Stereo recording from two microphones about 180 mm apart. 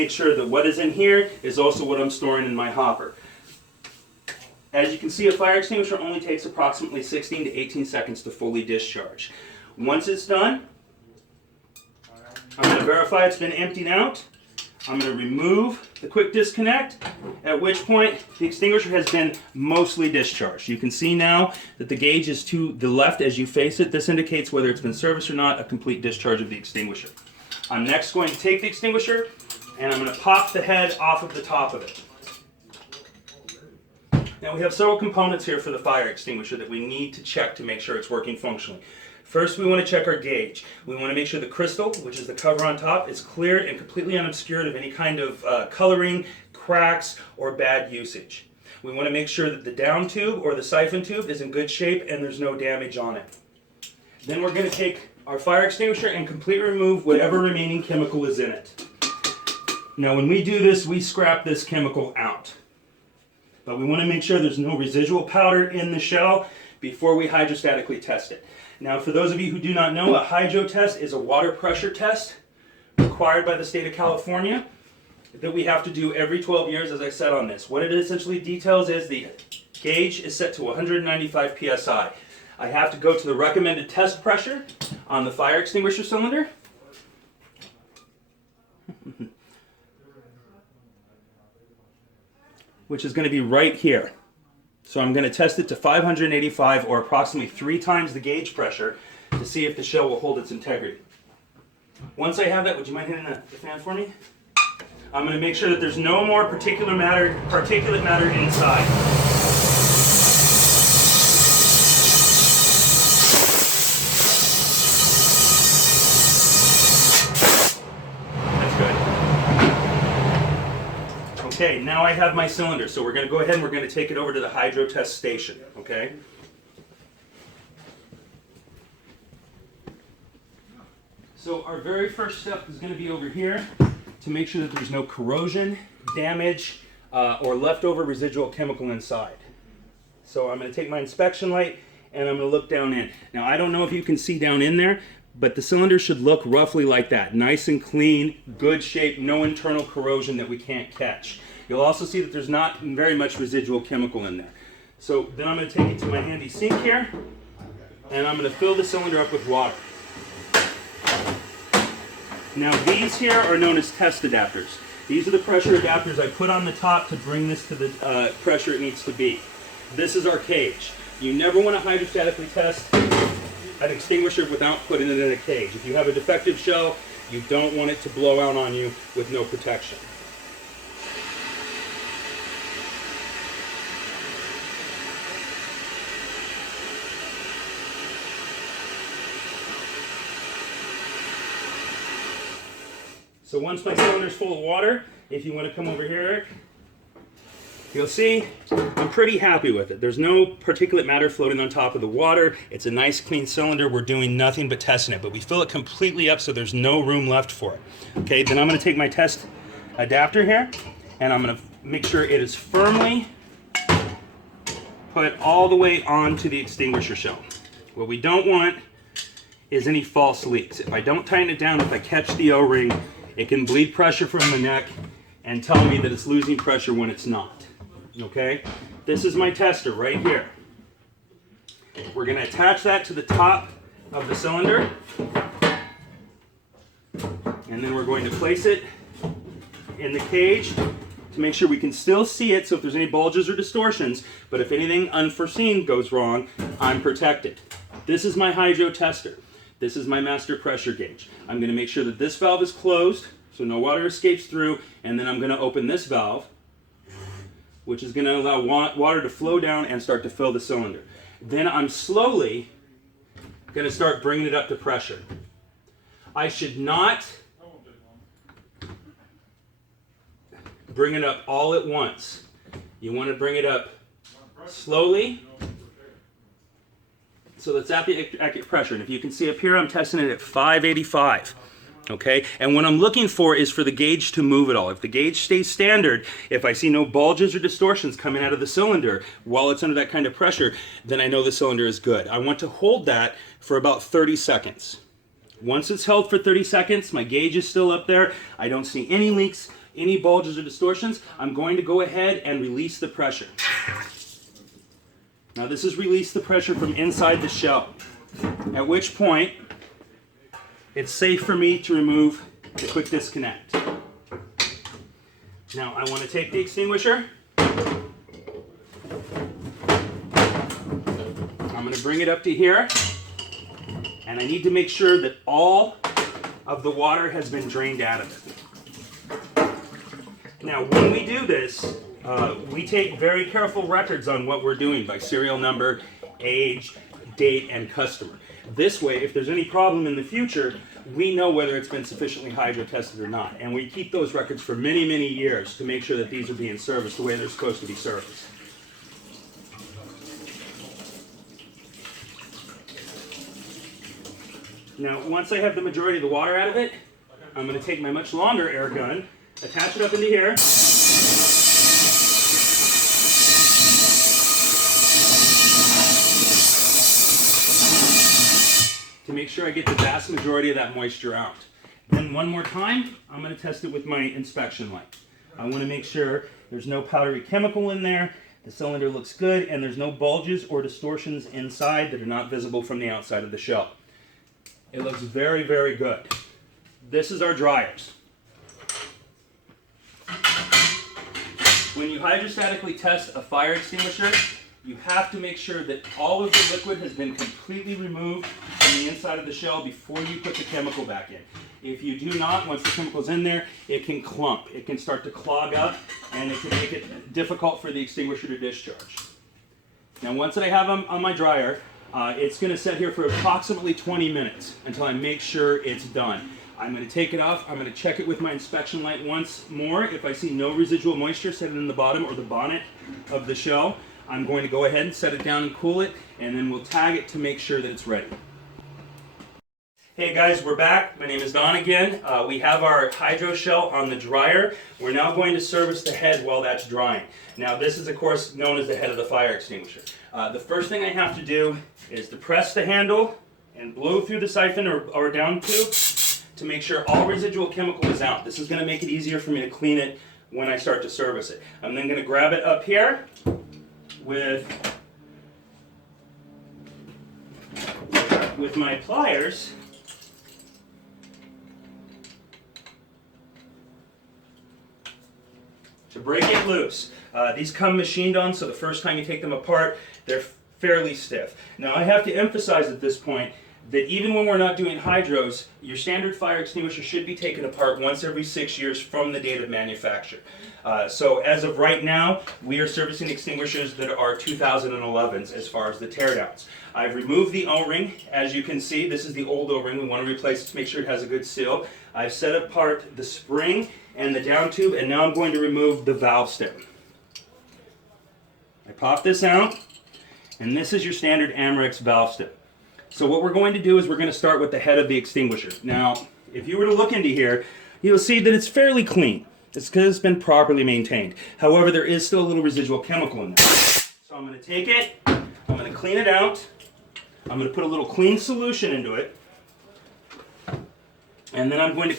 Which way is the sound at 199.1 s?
70° left (ahead or behind).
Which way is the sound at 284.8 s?
10° left (ahead or behind).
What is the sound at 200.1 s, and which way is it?
Speech, 50° left (ahead or behind).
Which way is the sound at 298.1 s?
25° left (ahead or behind).